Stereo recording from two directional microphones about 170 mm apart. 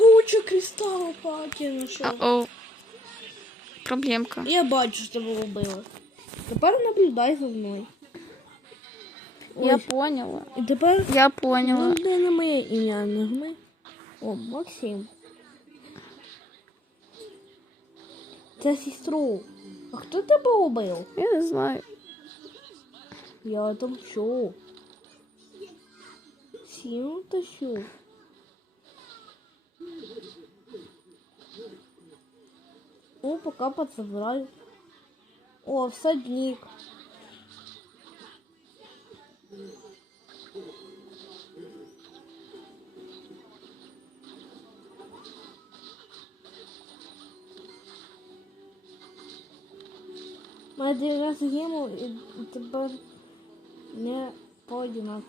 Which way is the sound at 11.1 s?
15° left (ahead or behind).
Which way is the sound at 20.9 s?
15° left (ahead or behind).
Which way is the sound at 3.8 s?
Centre (ahead or behind).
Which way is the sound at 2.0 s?
Centre (ahead or behind).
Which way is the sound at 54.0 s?
30° left (ahead or behind).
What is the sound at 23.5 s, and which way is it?
Speech, 30° left (ahead or behind).